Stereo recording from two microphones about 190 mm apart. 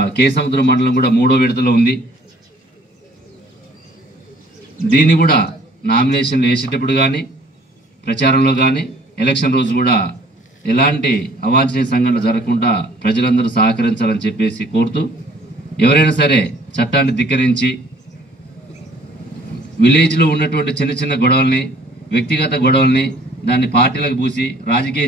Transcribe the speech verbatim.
కేసముద్రం మండలం కూడా మూడో విడతలో ఉంది. దీన్ని కూడా నామినేషన్లు వేసేటప్పుడు కానీ ప్రచారంలో కానీ ఎలక్షన్ రోజు కూడా ఎలాంటి అవాంఛనీయ సంఘటనలు జరగకుండా ప్రజలందరూ సహకరించాలని చెప్పేసి కోరుతూ, ఎవరైనా సరే చట్టాన్ని ధిక్కరించి విలేజ్లో ఉన్నటువంటి చిన్న చిన్న గొడవల్ని, వ్యక్తిగత గొడవల్ని దాన్ని పార్టీలకు పూసి రాజకీయ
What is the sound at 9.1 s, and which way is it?
A man's voice, 55° left (ahead or behind).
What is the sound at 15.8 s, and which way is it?
A man's voice, 60° left (ahead or behind).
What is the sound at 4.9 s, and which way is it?
A man's voice, 55° left (ahead or behind).